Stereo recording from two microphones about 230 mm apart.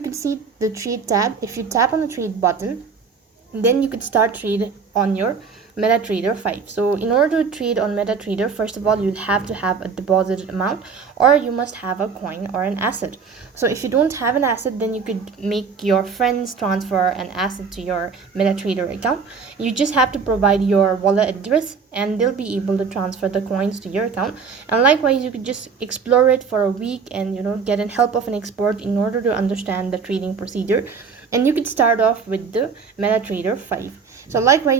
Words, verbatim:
You can see the trade tab. If you tap on the trade button, then you could start trade on your MetaTrader five. So in order to trade on MetaTrader, first of all, you'll have to have a deposited amount, or you must have a coin or an asset. So if you don't have an asset, then you could make your friends transfer an asset to your MetaTrader account. You just have to provide your wallet address and they'll be able to transfer the coins to your account. And likewise, you could just explore it for a week and, you know, get an help of an expert in order to understand the trading procedure. And you could start off with the MetaTrader five. So likewise,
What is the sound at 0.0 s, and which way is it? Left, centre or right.
A woman's voice, centre.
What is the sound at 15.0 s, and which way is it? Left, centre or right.
A woman's voice, centre.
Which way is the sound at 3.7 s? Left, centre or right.
Centre.